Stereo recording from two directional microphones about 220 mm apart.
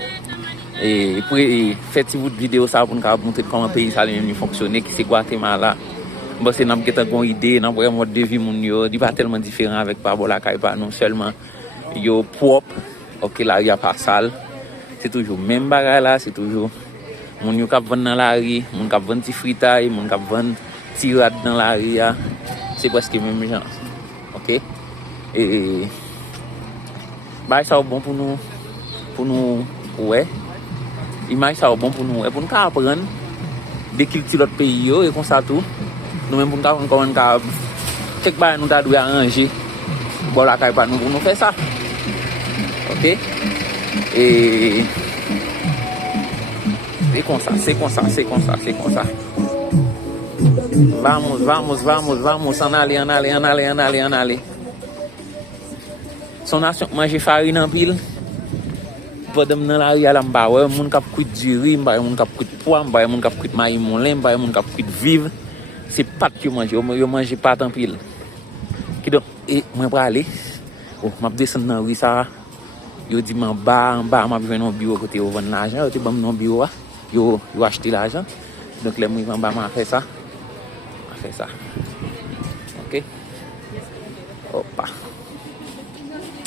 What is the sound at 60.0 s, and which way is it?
Speech, 10° left (ahead or behind).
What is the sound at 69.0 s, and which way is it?
A man's voice, 10° left (ahead or behind).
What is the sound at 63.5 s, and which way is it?
Speech, 20° left (ahead or behind).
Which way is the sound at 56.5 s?
15° left (ahead or behind).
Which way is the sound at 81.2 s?
5° left (ahead or behind).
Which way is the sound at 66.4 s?
10° right (ahead or behind).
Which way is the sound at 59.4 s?
30° left (ahead or behind).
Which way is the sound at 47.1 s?
10° left (ahead or behind).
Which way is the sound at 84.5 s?
15° left (ahead or behind).